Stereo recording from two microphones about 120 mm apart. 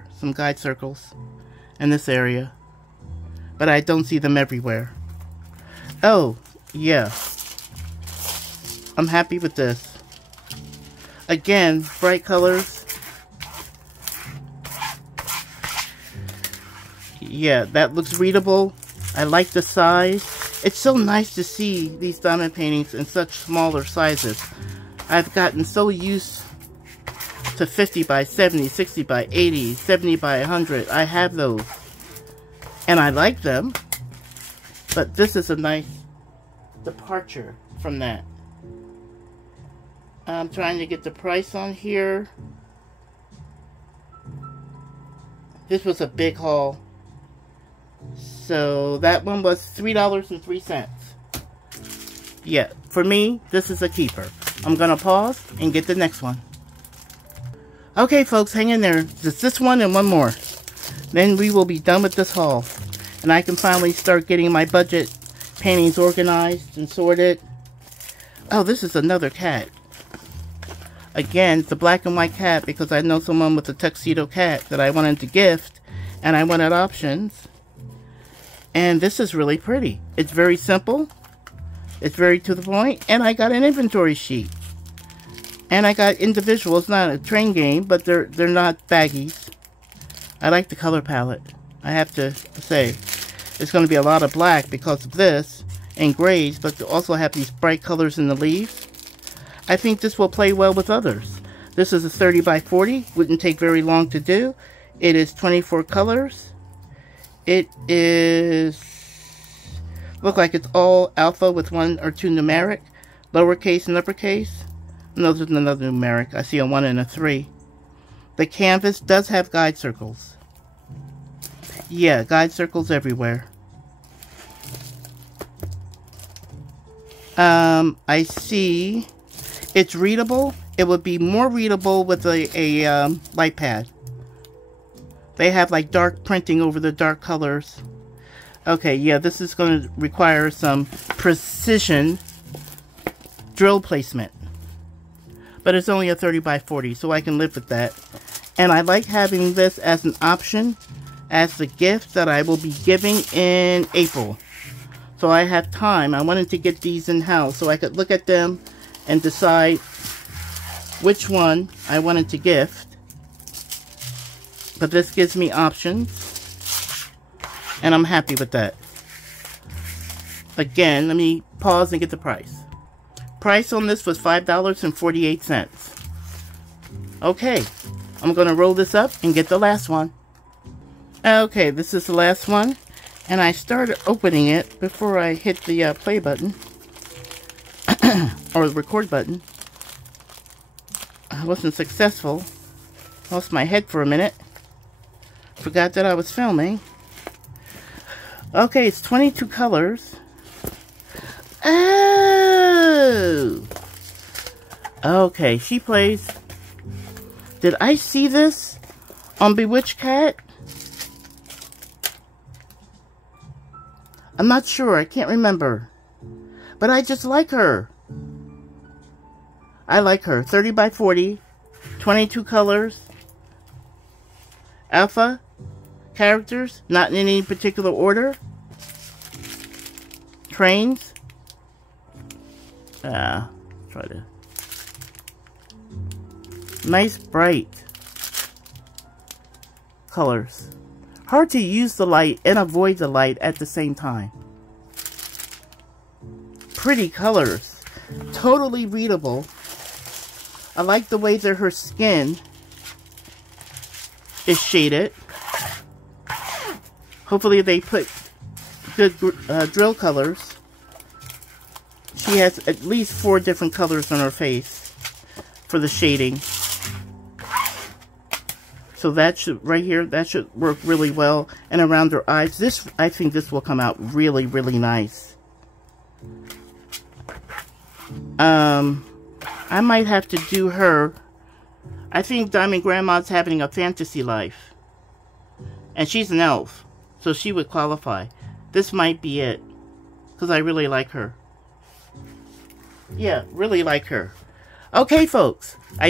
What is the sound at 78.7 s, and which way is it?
Speech, centre (ahead or behind).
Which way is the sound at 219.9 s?
30° left (ahead or behind).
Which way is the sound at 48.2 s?
5° left (ahead or behind).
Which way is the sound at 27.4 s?
Centre (ahead or behind).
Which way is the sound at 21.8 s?
20° left (ahead or behind).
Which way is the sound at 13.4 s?
15° right (ahead or behind).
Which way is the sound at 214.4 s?
25° left (ahead or behind).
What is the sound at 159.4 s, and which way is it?
Speech, 35° right (ahead or behind).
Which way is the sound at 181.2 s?
Centre (ahead or behind).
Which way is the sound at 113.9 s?
10° right (ahead or behind).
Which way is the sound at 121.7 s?
Centre (ahead or behind).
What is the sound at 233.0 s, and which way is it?
Speech, 20° left (ahead or behind).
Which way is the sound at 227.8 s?
20° left (ahead or behind).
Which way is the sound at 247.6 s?
20° left (ahead or behind).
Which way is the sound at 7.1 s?
5° right (ahead or behind).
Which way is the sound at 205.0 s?
10° left (ahead or behind).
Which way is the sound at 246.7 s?
20° left (ahead or behind).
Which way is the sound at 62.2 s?
20° right (ahead or behind).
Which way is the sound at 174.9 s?
Centre (ahead or behind).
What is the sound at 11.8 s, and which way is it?
Speech, 20° right (ahead or behind).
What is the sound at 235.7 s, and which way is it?
Music, 40° right (ahead or behind).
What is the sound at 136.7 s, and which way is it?
Speech, centre (ahead or behind).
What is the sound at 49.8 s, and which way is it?
Speech, centre (ahead or behind).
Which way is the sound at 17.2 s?
5° left (ahead or behind).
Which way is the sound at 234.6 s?
20° left (ahead or behind).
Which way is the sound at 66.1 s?
40° right (ahead or behind).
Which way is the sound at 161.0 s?
45° right (ahead or behind).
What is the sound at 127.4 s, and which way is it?
Speech, centre (ahead or behind).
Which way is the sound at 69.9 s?
15° right (ahead or behind).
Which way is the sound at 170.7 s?
Centre (ahead or behind).